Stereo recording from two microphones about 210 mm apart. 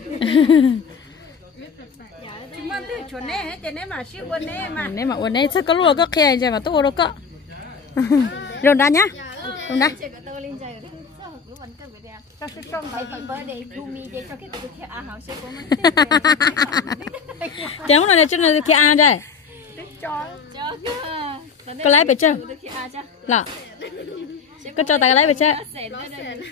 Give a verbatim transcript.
Nếu mà uốn đây chắc có lúa có khe rồi mà tôi đâu có. Rồi đã nhá. Rồi đã. Chẳng là chân là kia ăn đây. Có lấy về chưa? Là. Có cho tay lấy về chưa?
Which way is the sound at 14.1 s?
10° right (ahead or behind).